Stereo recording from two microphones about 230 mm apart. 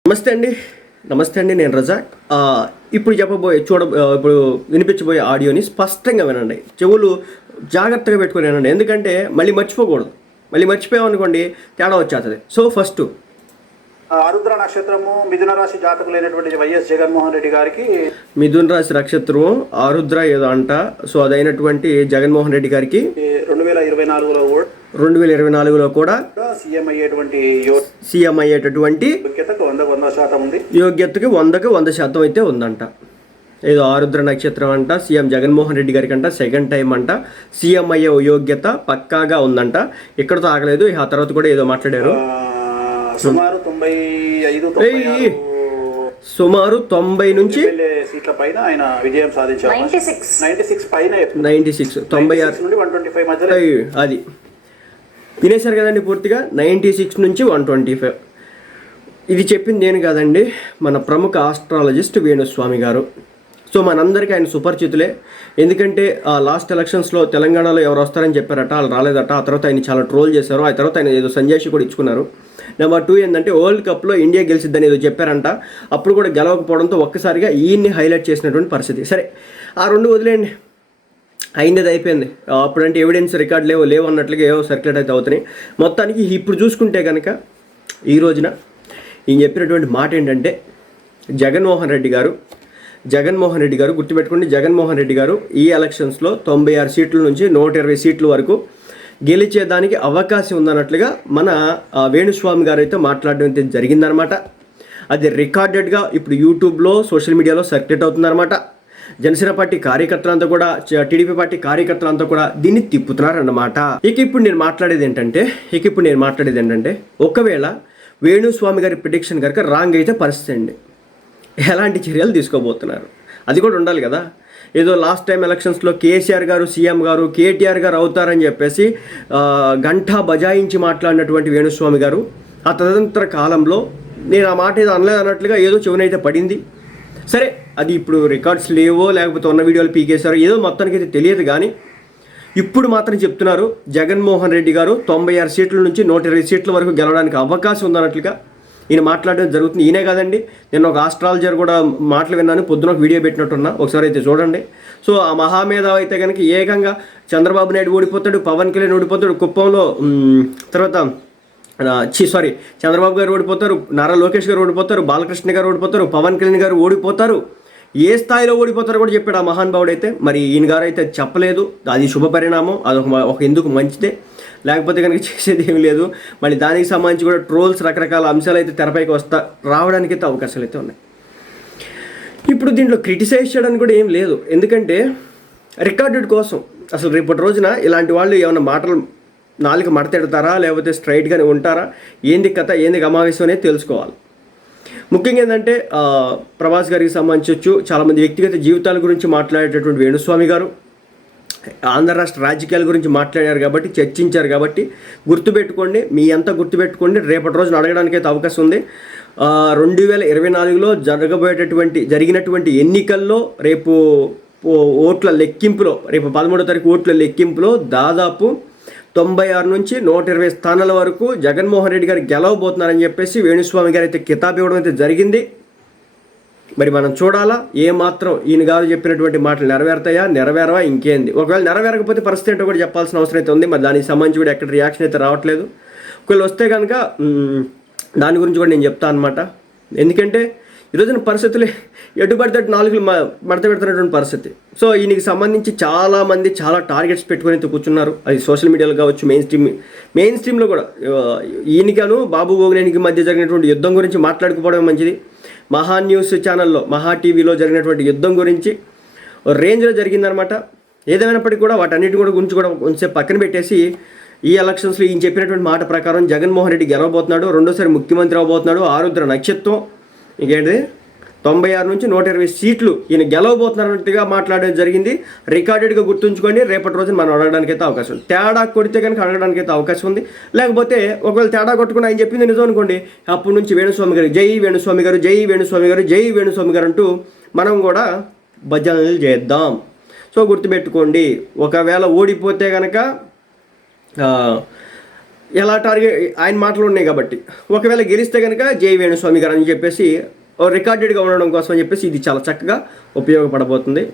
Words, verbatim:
నమస్తే అండి నమస్తే అండి నేను రజాక్. ఇప్పుడు చెప్పబోయే చూడ ఇప్పుడు వినిపించబోయే ఆడియోని స్పష్టంగా వినండి, చెవులు జాగ్రత్తగా పెట్టుకుని వినండి, ఎందుకంటే మళ్ళీ మర్చిపోకూడదు. మళ్ళీ మర్చిపోయామనుకోండి తేడా వచ్చేస్తుంది. సో ఫస్ట్ ఆరుద్ర నక్షత్రము మిథున రాశి జాతకులైనటువంటి వైఎస్ జగన్మోహన్ రెడ్డి గారికి మిథున రాశి నక్షత్రం ఆరుద్ర ఏదో అంట. సో అదైనటువంటి జగన్మోహన్ రెడ్డి గారికి రెండు వేల ఇరవై నాలుగులో రెండు వేల ఇరవై నాలుగులో కూడా సీఎం అయ్యేటువంటి సీఎం అయ్యేటటువంటి యోగ్యతకు వందకు వంద శాతం ఉంది యోగ్యతకి వందకు వంద శాతం అయితే ఉందంట. ఏదో ఆరుద్ర నక్షత్రం అంట, సీఎం జగన్మోహన్ రెడ్డి గారికి అంట సెకండ్ టైం అంట సీఎం అయ్యే యోగ్యత పక్కాగా ఉందంట. ఇక్కడతో ఆగలేదు, ఆ తర్వాత కూడా ఏదో మాట్లాడారు. సుమారు తొంభై ఐదు సుమారు తొంభై నుంచి సీట్ల పైన ఆయన విజయం సాధించారు. నైన్టీ సిక్స్ పైన నైన్టీ సిక్స్ తొంభై ఆరు నుండి వన్ ట్వంటీ ఫైవ్ మధ్యలో అది వినేశారు కదండి పూర్తిగా. నైంటీ సిక్స్ నుంచి వన్ ట్వంటీ ఫైవ్ ఇది చెప్పింది నేను కాదండి, మన ప్రముఖ ఆస్ట్రాలజిస్ట్ వేణుస్వామి గారు. సో మనందరికీ ఆయన సుపరిచితులే, ఎందుకంటే లాస్ట్ ఎలక్షన్స్లో తెలంగాణలో ఎవరు వస్తారని చెప్పారట, వాళ్ళు రాలేదట. ఆ తర్వాత ఆయన చాలా ట్రోల్ చేశారు. ఆ తర్వాత ఆయన ఏదో సంజాయిషి కూడా ఇచ్చుకున్నారు. నెంబర్ టూ ఏంటంటే వరల్డ్ కప్లో ఇండియా గెలిచిద్దని ఏదో చెప్పారంట. అప్పుడు కూడా గెలవకపోవడంతో ఒక్కసారిగా ఈయన్ని హైలైట్ చేసినటువంటి పరిస్థితి. సరే ఆ రెండు వదిలేయండి, అయింది అయిపోయింది. అప్పుడంటే ఎవిడెన్స్ రికార్డ్ లేవు లేవు అన్నట్లుగా ఏవో సర్క్యులేట్ అయితే అవుతున్నాయి. మొత్తానికి ఇప్పుడు చూసుకుంటే కనుక ఈ రోజున ఈయన చెప్పినటువంటి మాట ఏంటంటే జగన్మోహన్ రెడ్డి గారు జగన్మోహన్ రెడ్డి గారు గుర్తుపెట్టుకోండి, జగన్మోహన్ రెడ్డి గారు ఈ ఎలక్షన్స్లో తొంభై ఆరు సీట్ల నుంచి నూట ఇరవై సీట్ల వరకు గెలిచేదానికి అవకాశం ఉందన్నట్లుగా మన వేణుస్వామి గారు అయితే మాట్లాడడం అయితే జరిగిందనమాట. అది రికార్డెడ్గా ఇప్పుడు యూట్యూబ్లో సోషల్ మీడియాలో సర్క్యులేట్ అవుతుందన్నమాట. జనసేన పార్టీ కార్యకర్తలంతా కూడా టీడీపీ పార్టీ కార్యకర్తలంతా కూడా దీన్ని తిప్పుతున్నారన్నమాట. ఇక ఇప్పుడు నేను మాట్లాడేది ఏంటంటే ఇక ఇప్పుడు నేను మాట్లాడేది ఏంటంటే ఒకవేళ వేణుస్వామి గారి ప్రిడిక్షన్ కనుక రాంగ్ అయితే పరిస్థితి అండి, ఎలాంటి చర్యలు తీసుకోబోతున్నారు అది కూడా ఉండాలి కదా. ఏదో లాస్ట్ టైం ఎలక్షన్స్లో కేసీఆర్ గారు సీఎం గారు కేటీఆర్ గారు అవుతారని చెప్పేసి గంటా బజాయించి మాట్లాడినటువంటి వేణుస్వామి గారు ఆ తదనంతర కాలంలో నేను ఆ మాట ఏదో అనలేదు అన్నట్లుగా ఏదో చెవునైతే పడింది. సరే అది ఇప్పుడు రికార్డ్స్ లేవో లేకపోతే ఉన్న వీడియోలు పీకేశారో ఏదో మొత్తానికి అయితే తెలియదు, కానీ ఇప్పుడు మాత్రం చెప్తున్నారు జగన్మోహన్ రెడ్డి గారు తొంభై ఆరు సీట్ల నుంచి నూట ఇరవై సీట్ల వరకు గెలవడానికి అవకాశం ఉందన్నట్లుగా ఈయన మాట్లాడడం జరుగుతుంది. ఈయనే కాదండి, నేను ఒక ఆస్ట్రాలజర్ కూడా మాటలు విన్నాను, పొద్దున ఒక వీడియో పెట్టినట్టున్నా, ఒకసారి అయితే చూడండి. సో ఆ మహామేధావి అయితే కనుక ఏకంగా చంద్రబాబు నాయుడు ఓడిపోతాడు, పవన్ కళ్యాణ్ ఓడిపోతాడు, కుప్పంలో తర్వాత చి సారీ చంద్రబాబు గారు ఓడిపోతారు, నారా లోకేష్ గారు ఓడిపోతారు, బాలకృష్ణ గారు ఓడిపోతారు, పవన్ కళ్యాణ్ గారు ఓడిపోతారు. ఏ స్థాయిలో ఓడిపోతారో కూడా చెప్పాడు ఆ మహానుభావుడు అయితే. మరి ఈయన గారు అయితే చెప్పలేదు. అది శుభ పరిణామం, అదొక ఒక ఎందుకు మంచిదే, లేకపోతే కనుక చేసేది ఏమి లేదు. మళ్ళీ దానికి సంబంధించి కూడా ట్రోల్స్, రకరకాల అంశాలు అయితే తెరపైకి వస్తా రావడానికి అయితే అవకాశాలు అయితే ఉన్నాయి. ఇప్పుడు దీంట్లో క్రిటిసైజ్ చేయడానికి కూడా ఏం లేదు, ఎందుకంటే రికార్డెడ్ కోసం. అసలు రేపటి రోజున ఇలాంటి వాళ్ళు ఏమైనా మాటలు నాలుగు మడతెడతారా, లేకపోతే స్ట్రైట్గానే ఉంటారా, ఏంది కథ, ఏంది అమావేశం అనేది తెలుసుకోవాలి. ముఖ్యంగా ఏంటంటే ప్రభాస్ గారికి సంబంధించవచ్చు చాలామంది వ్యక్తిగత జీవితాల గురించి మాట్లాడేటటువంటి వేణుస్వామి గారు ఆంధ్ర రాష్ట్ర రాజకీయాల గురించి మాట్లాడారు కాబట్టి, చర్చించారు కాబట్టి గుర్తుపెట్టుకోండి, మీ అంతా గుర్తుపెట్టుకోండి. రేపటి రోజున అడగడానికి అయితే అవకాశం ఉంది. రెండు వేల ఇరవై నాలుగులో జరగబోయేటటువంటి జరిగినటువంటి ఎన్నికల్లో రేపు ఓట్ల లెక్కింపులో, రేపు పదమూడో తారీఖు ఓట్ల లెక్కింపులో దాదాపు తొంభై ఆరు నుంచి నూట ఇరవై స్థానాల వరకు జగన్మోహన్ రెడ్డి గారు గెలవబోతున్నారని చెప్పేసి వేణుస్వామి గారు అయితే కితాబు ఇవ్వడం అయితే జరిగింది. మరి మనం చూడాలా ఏమాత్రం ఈయన గారు చెప్పినటువంటి మాటలు నెరవేరుతాయా, నెరవేరవా, ఇంకేంది. ఒకవేళ నెరవేరకపోతే పరిస్థితి ఏంటో కూడా చెప్పాల్సిన అవసరం అయితే ఉంది. మరి దానికి సంబంధించి కూడా ఎక్కడ రియాక్షన్ అయితే రావట్లేదు. ఒకవేళ వస్తే కనుక దాని గురించి కూడా నేను చెప్తాను అనమాట. ఎందుకంటే ఈరోజున పరిస్థితులు ఎటు పడితే నాలుగు మడత పెడుతున్నటువంటి పరిస్థితి. సో ఈయనకి సంబంధించి చాలామంది చాలా టార్గెట్స్ పెట్టుకొని అయితే కూర్చున్నారు. అది సోషల్ మీడియాలో కావచ్చు, మెయిన్ స్ట్రీమ్ మెయిన్ స్ట్రీమ్లో కూడా. ఈయనకను బాబు గోగినేనికి మధ్య జరిగినటువంటి యుద్ధం గురించి మాట్లాడుకోవడం మంచిది. మహా న్యూస్ ఛానల్లో, మహా టీవీలో జరిగినటువంటి యుద్ధం గురించి రేంజ్లో జరిగిందనమాట. ఏదేమైనప్పటికీ కూడా వాటన్నిటి కూడా గురించి కూడా కొంచెం పక్కన పెట్టేసి ఈ ఎలక్షన్స్లో ఈయన చెప్పినటువంటి మాట ప్రకారం జగన్మోహన్ రెడ్డి గెలవబోతున్నాడు, రెండోసారి ముఖ్యమంత్రి అవబోతున్నాడు, ఆరుద్ర నక్షత్రం, ఇంకేంటి తొంభై ఆరు నుంచి నూట ఇరవై సీట్లు ఈయన గెలవబోతున్నట్టుగా మాట్లాడడం జరిగింది. రికార్డెడ్గా గుర్తుంచుకోండి. రేపటి రోజున మనం అడగడానికి అయితే అవకాశం ఉంది. తేడా కొడితే కనుక అడగడానికి అయితే అవకాశం ఉంది. లేకపోతే ఒకవేళ తేడా కొట్టుకుని ఆయన చెప్పింది నిజం అనుకోండి, అప్పటి నుంచి వేణుస్వామి గారు జై వేణుస్వామి గారు, జై వేణుస్వామి గారు, జై వేణుస్వామి గారు అంటూ మనం కూడా భజనలు చేద్దాం. సో గుర్తుపెట్టుకోండి, ఒకవేళ ఓడిపోతే కనుక ఎలా టార్గెట్ ఆయన మాటలు ఉన్నాయి కాబట్టి, ఒకవేళ గెలిస్తే కనుక జై వేణుస్వామి గారు అని చెప్పేసి రికార్డెడ్గా ఉండడం కోసం అని చెప్పేసి ఇది చాలా చక్కగా ఉపయోగపడబోతుంది.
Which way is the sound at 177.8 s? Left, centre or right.
Centre.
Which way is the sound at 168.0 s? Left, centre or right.
Centre.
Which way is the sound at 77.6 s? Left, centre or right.
Centre.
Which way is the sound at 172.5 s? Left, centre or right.
Centre.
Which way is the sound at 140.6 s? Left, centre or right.
Centre.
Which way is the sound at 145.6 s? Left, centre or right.
Centre.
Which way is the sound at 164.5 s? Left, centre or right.
Centre.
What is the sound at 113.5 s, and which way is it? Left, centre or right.
A man's voice, centre.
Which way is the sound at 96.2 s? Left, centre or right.
Left.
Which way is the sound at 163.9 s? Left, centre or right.
Centre.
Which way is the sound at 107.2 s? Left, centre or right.
Centre.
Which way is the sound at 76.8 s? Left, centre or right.
Left.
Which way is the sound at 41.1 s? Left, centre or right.
Centre.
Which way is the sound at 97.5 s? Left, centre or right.
Centre.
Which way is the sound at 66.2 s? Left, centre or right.
Left.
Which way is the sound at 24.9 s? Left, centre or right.
Centre.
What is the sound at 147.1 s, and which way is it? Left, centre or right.
Speech, centre.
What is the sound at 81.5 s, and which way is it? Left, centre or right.
Speech, centre.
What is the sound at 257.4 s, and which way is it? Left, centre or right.
A man's voice, centre.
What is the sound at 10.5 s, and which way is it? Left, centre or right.
Speech, centre.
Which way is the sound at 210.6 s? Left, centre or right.
Centre.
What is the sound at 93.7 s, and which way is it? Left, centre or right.
A man's voice, centre.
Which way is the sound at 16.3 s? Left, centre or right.
Right.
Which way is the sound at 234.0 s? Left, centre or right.
Centre.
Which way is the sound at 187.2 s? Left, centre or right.
Centre.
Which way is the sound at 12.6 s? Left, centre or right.
Centre.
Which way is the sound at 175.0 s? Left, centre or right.
Centre.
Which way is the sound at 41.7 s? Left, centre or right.
Centre.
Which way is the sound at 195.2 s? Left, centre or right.
Centre.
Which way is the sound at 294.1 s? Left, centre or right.
Centre.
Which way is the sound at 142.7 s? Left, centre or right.
Centre.